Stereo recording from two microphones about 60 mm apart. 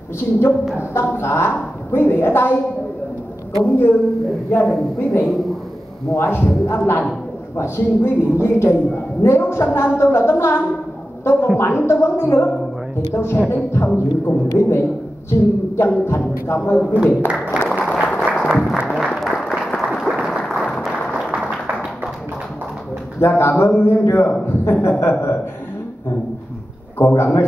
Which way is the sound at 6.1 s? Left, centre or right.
Left.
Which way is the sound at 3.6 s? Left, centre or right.
Left.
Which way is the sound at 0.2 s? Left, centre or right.
Left.